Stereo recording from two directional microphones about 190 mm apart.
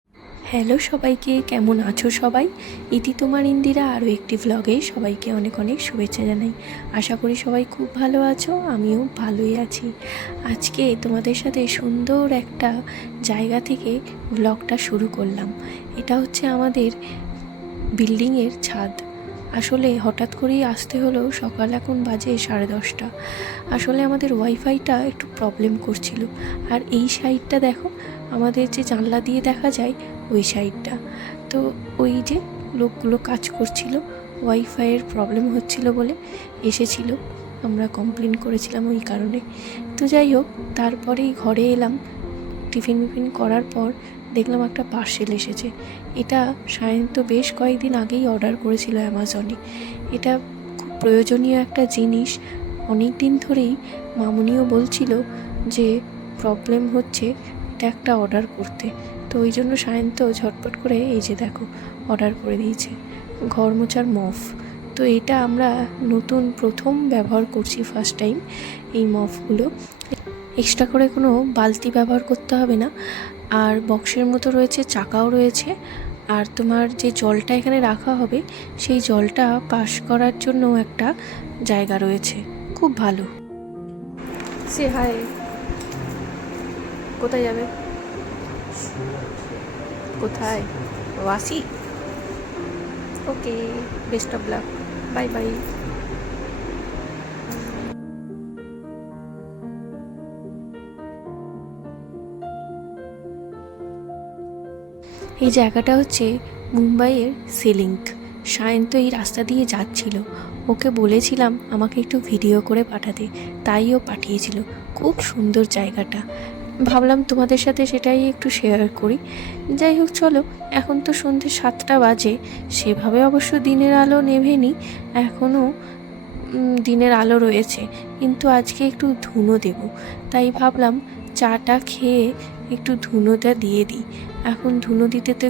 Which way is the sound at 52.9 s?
55° right (ahead or behind).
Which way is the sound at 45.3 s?
55° right (ahead or behind).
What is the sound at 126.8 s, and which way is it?
A woman's voice, 60° right (ahead or behind).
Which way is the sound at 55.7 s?
50° right (ahead or behind).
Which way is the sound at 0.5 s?
60° right (ahead or behind).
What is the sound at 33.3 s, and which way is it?
Speech, 55° right (ahead or behind).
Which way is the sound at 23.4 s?
60° right (ahead or behind).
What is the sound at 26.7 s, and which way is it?
Speech, 60° right (ahead or behind).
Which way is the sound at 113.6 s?
60° right (ahead or behind).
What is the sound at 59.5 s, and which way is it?
A woman's voice, 55° right (ahead or behind).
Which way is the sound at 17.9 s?
60° right (ahead or behind).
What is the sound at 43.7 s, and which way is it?
Speech, 55° right (ahead or behind).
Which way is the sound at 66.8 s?
55° right (ahead or behind).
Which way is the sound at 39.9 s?
55° right (ahead or behind).